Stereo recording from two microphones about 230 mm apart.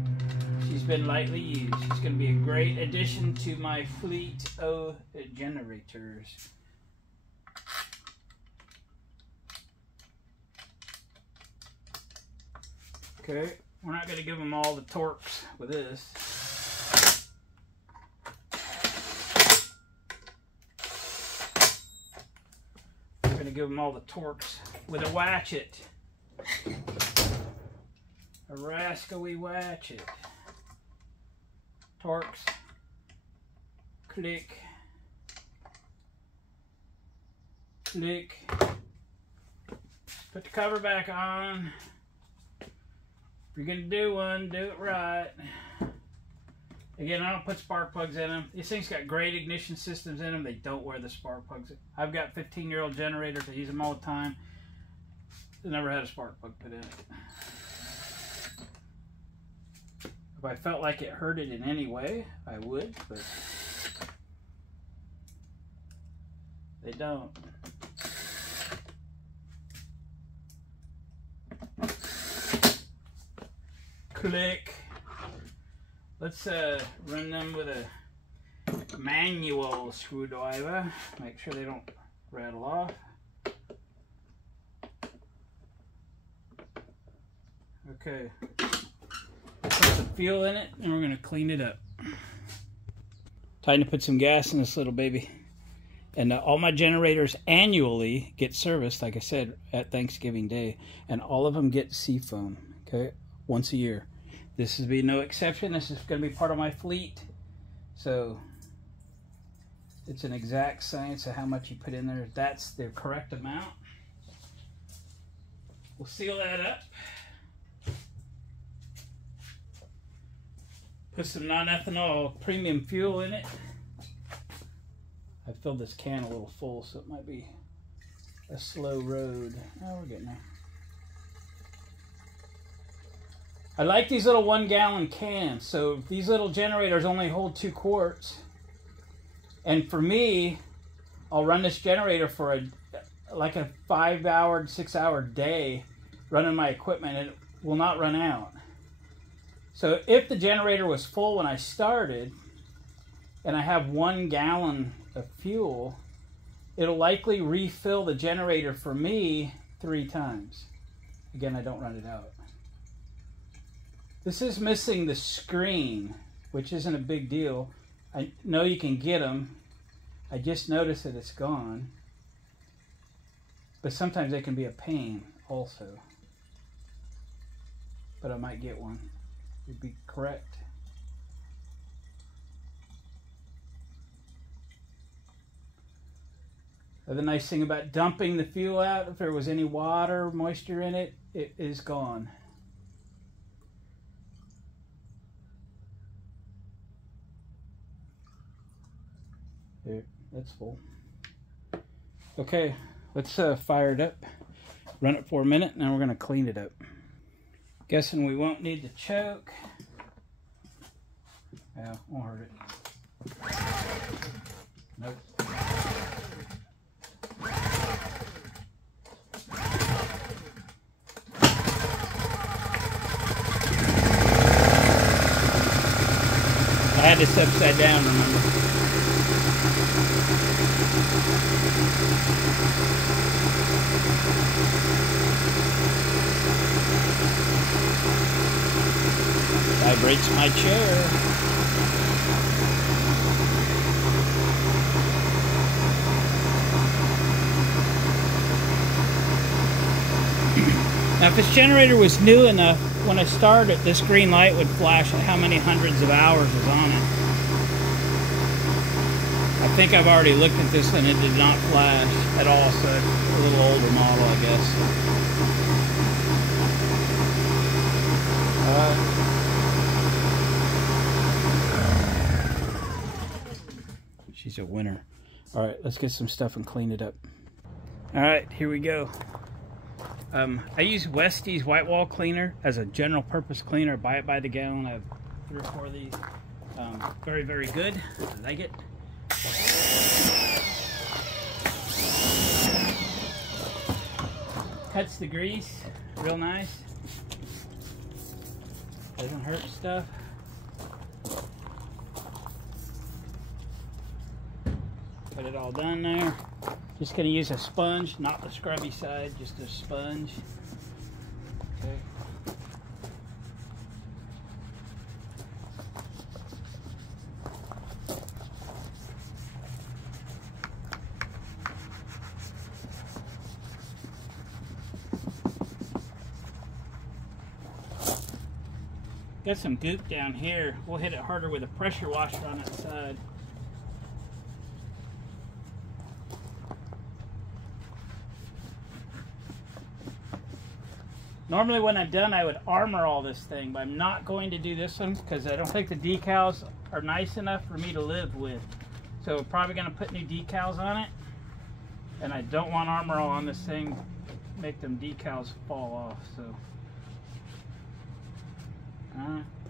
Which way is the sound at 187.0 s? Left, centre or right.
Centre.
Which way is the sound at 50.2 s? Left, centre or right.
Centre.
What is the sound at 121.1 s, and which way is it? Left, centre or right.
Speech, left.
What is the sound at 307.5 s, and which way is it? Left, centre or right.
Speech, right.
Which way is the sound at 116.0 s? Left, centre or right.
Left.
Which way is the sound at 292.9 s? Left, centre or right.
Right.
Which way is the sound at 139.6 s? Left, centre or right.
Centre.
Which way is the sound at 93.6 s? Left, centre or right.
Left.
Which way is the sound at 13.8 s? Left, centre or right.
Centre.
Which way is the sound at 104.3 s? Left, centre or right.
Left.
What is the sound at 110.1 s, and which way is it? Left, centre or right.
Speech, centre.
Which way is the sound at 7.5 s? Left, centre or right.
Centre.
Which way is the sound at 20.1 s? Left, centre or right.
Centre.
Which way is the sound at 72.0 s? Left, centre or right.
Centre.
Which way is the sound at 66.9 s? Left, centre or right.
Centre.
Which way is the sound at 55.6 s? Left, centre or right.
Centre.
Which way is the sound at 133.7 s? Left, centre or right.
Centre.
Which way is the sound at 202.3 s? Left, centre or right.
Centre.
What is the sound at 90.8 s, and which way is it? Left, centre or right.
Speech, right.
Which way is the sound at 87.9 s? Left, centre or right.
Centre.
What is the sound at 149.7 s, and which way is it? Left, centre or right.
Speech, centre.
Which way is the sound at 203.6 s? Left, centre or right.
Left.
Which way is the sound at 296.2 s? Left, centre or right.
Right.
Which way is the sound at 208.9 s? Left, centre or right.
Centre.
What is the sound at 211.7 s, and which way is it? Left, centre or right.
Speech, centre.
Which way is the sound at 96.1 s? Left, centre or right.
Left.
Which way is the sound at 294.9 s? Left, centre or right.
Centre.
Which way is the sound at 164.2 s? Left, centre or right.
Centre.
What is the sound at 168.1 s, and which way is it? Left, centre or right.
Speech, centre.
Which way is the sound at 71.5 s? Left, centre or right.
Centre.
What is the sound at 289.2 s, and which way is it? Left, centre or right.
Drill, right.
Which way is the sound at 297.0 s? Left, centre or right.
Right.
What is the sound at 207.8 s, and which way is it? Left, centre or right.
Speech, left.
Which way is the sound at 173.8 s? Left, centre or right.
Centre.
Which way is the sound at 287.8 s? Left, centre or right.
Right.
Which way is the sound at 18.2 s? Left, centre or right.
Centre.